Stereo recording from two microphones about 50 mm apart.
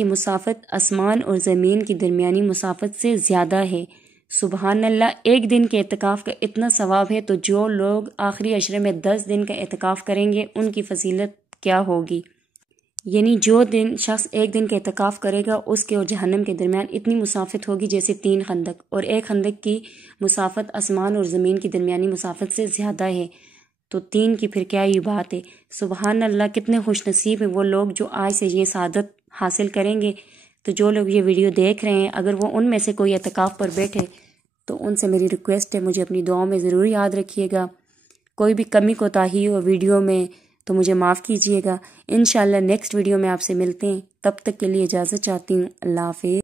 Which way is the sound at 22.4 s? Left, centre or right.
Right.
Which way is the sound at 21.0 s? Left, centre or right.
Right.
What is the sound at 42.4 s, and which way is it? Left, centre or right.
A woman's voice, right.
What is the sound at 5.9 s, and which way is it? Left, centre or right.
A woman's voice, right.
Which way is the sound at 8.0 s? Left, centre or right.
Right.